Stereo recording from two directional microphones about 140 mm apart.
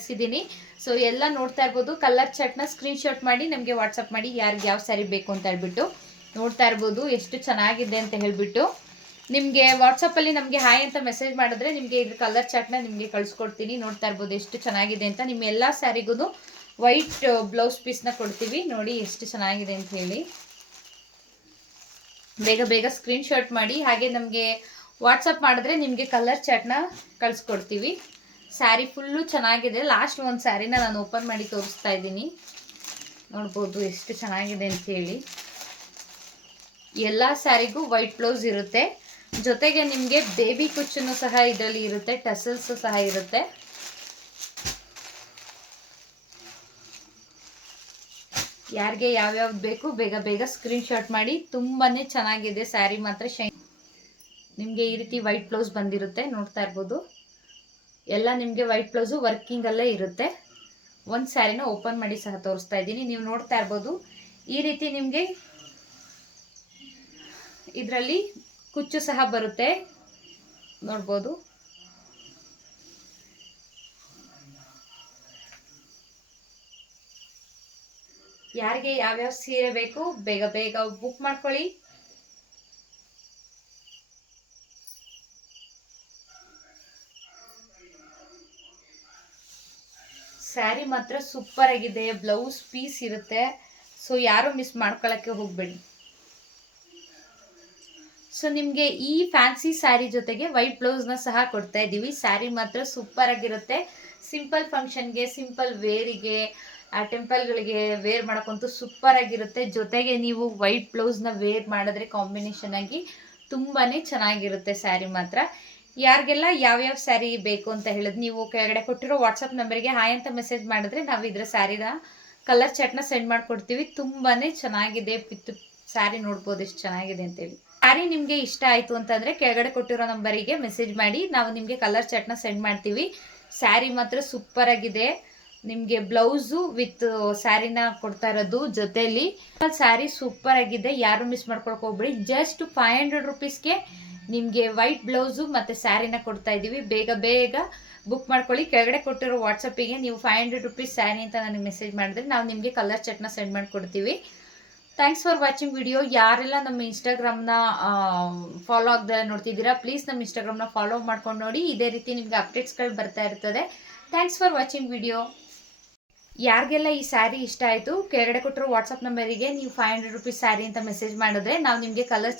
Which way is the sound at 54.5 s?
30° left (ahead or behind).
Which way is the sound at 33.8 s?
20° left (ahead or behind).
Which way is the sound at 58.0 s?
30° left (ahead or behind).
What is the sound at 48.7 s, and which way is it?
Speech, 25° left (ahead or behind).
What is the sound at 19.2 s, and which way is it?
A woman's voice, 30° left (ahead or behind).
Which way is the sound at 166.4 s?
30° left (ahead or behind).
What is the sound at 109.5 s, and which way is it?
Speech, 20° left (ahead or behind).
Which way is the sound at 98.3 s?
30° left (ahead or behind).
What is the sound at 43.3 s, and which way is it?
Speech, 30° left (ahead or behind).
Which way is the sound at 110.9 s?
25° left (ahead or behind).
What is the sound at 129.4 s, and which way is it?
A woman's voice, 25° left (ahead or behind).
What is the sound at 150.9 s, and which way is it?
A woman's voice, 30° left (ahead or behind).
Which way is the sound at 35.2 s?
Centre (ahead or behind).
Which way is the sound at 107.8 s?
25° left (ahead or behind).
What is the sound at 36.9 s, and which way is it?
A woman's voice, 25° left (ahead or behind).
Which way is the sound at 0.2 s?
25° left (ahead or behind).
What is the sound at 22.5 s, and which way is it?
A woman's voice, 30° left (ahead or behind).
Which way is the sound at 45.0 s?
5° right (ahead or behind).